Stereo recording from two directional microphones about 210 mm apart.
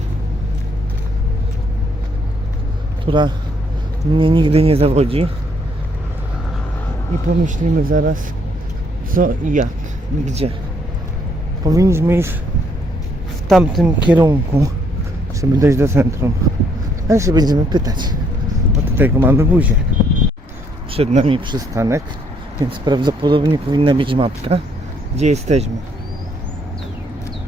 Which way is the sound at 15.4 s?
15° right (ahead or behind).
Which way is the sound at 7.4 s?
40° right (ahead or behind).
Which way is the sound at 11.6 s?
15° right (ahead or behind).